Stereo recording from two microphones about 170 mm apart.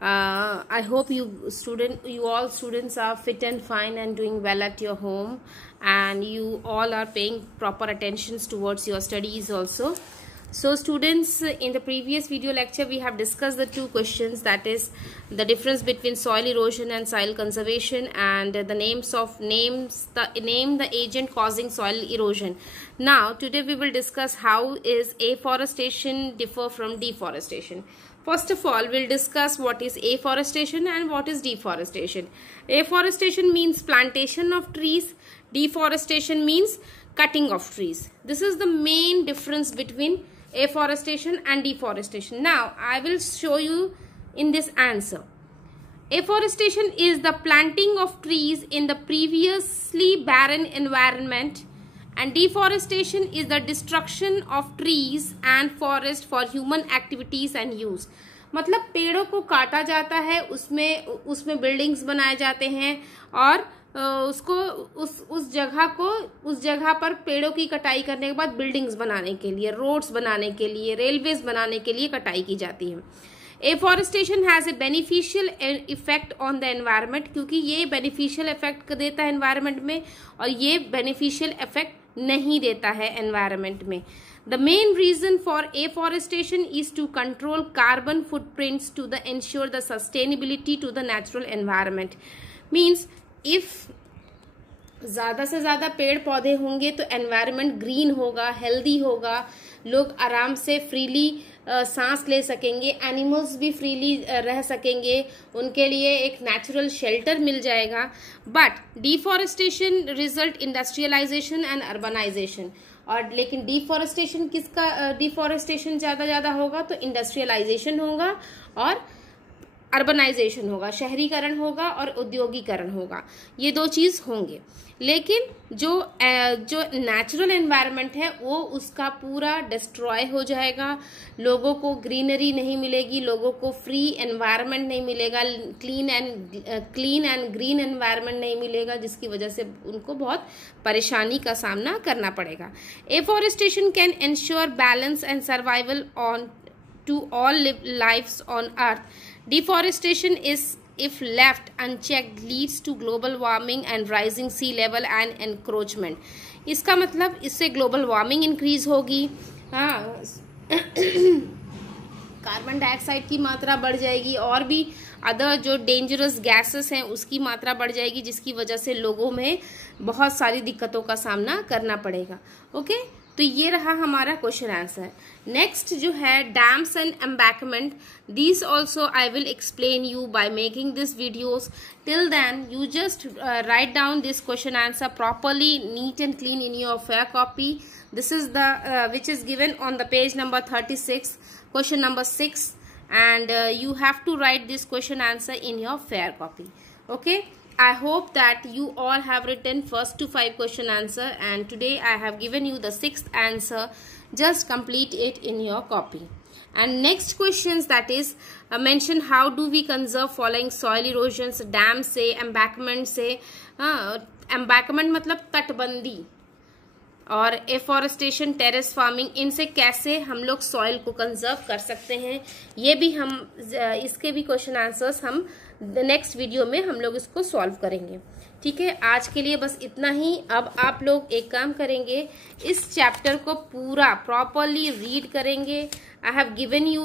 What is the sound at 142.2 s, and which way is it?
A woman's voice, 10° right (ahead or behind).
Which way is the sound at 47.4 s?
5° right (ahead or behind).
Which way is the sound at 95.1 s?
10° right (ahead or behind).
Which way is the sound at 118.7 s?
5° right (ahead or behind).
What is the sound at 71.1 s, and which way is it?
A woman's voice, centre (ahead or behind).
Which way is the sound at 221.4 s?
5° left (ahead or behind).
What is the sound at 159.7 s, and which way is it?
A woman's voice, 15° right (ahead or behind).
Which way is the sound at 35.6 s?
5° left (ahead or behind).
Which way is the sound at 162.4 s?
15° right (ahead or behind).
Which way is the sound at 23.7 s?
10° right (ahead or behind).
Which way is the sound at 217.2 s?
5° right (ahead or behind).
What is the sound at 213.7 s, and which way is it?
A woman's voice, 5° right (ahead or behind).